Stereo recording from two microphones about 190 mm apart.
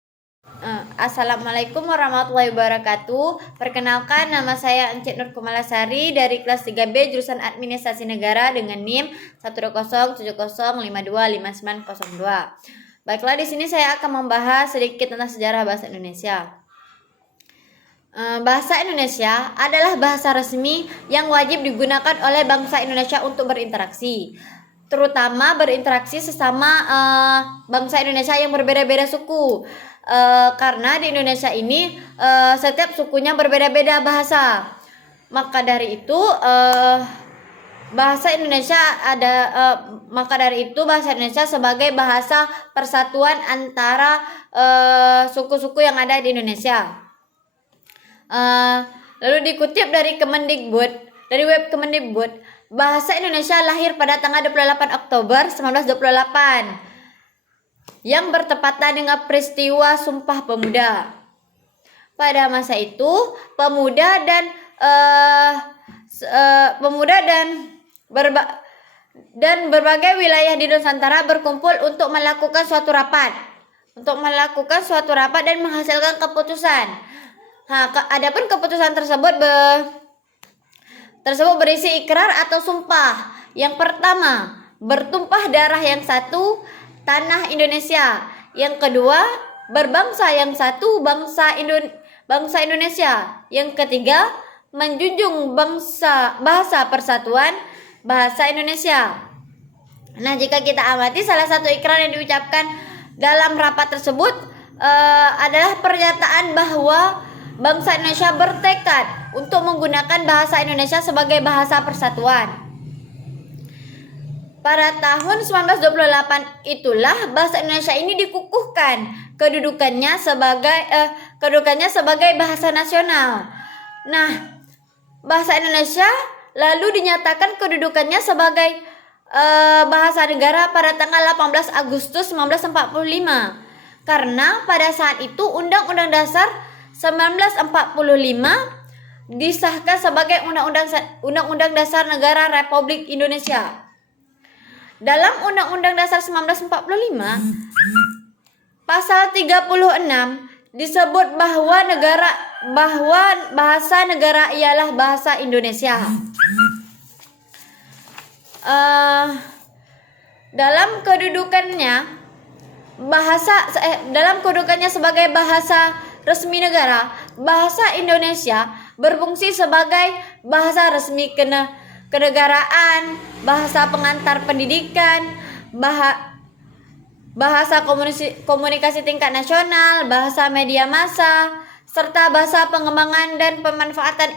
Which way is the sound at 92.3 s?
10° right (ahead or behind).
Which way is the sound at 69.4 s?
15° right (ahead or behind).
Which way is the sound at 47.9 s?
15° right (ahead or behind).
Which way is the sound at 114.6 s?
15° right (ahead or behind).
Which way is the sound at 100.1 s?
10° right (ahead or behind).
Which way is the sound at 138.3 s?
10° right (ahead or behind).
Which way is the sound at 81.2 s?
15° right (ahead or behind).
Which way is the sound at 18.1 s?
15° right (ahead or behind).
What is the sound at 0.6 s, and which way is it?
A woman's voice, 10° right (ahead or behind).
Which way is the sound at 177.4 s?
15° right (ahead or behind).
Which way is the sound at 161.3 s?
10° right (ahead or behind).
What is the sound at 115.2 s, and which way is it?
A woman's voice, 15° right (ahead or behind).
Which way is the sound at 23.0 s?
15° right (ahead or behind).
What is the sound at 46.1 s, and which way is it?
A woman's voice, 10° right (ahead or behind).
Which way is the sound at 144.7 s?
10° right (ahead or behind).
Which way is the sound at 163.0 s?
15° right (ahead or behind).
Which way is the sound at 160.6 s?
10° right (ahead or behind).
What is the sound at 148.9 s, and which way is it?
A woman's voice, 10° right (ahead or behind).